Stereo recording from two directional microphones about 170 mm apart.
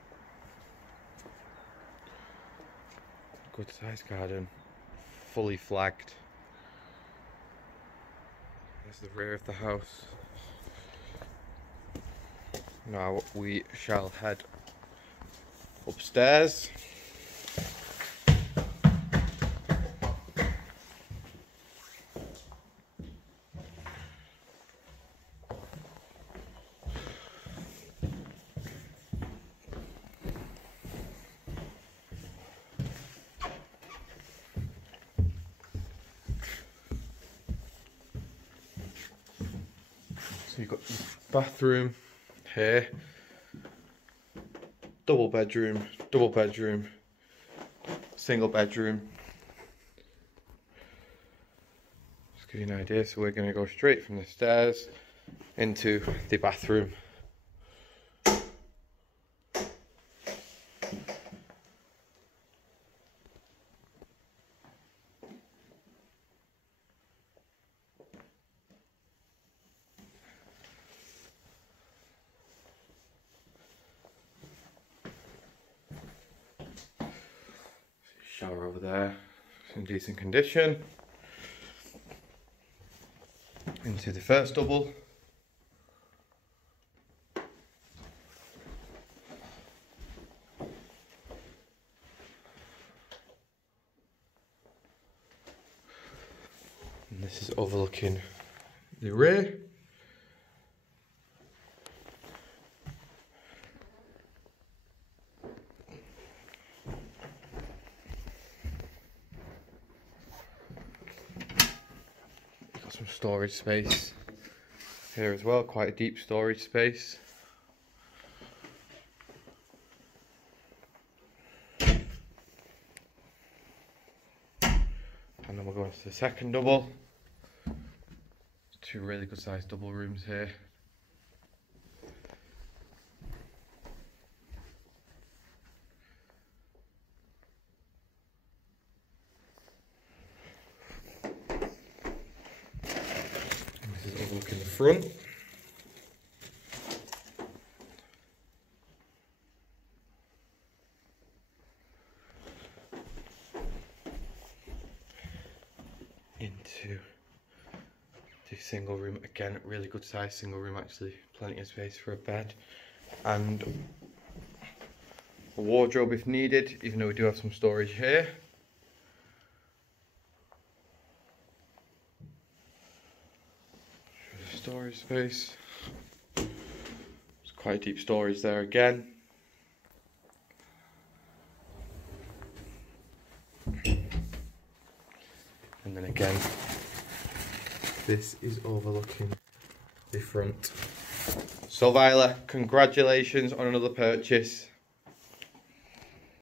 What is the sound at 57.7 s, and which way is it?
Music, 5° right (ahead or behind).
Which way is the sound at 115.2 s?
10° right (ahead or behind).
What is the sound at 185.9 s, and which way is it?
Speech, 10° right (ahead or behind).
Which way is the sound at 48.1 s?
10° right (ahead or behind).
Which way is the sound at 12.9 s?
5° right (ahead or behind).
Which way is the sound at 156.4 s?
5° right (ahead or behind).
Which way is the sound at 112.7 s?
25° right (ahead or behind).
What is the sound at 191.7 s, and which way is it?
Speech, centre (ahead or behind).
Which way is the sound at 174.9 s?
5° right (ahead or behind).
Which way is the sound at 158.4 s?
Centre (ahead or behind).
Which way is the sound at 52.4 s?
Centre (ahead or behind).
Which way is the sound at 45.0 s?
5° left (ahead or behind).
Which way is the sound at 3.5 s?
10° left (ahead or behind).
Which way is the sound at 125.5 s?
10° right (ahead or behind).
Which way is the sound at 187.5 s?
70° right (ahead or behind).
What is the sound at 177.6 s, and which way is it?
Speech, 5° right (ahead or behind).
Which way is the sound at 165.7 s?
5° right (ahead or behind).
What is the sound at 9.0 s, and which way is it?
Speech, centre (ahead or behind).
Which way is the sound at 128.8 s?
Centre (ahead or behind).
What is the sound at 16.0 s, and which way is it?
Speech, 10° right (ahead or behind).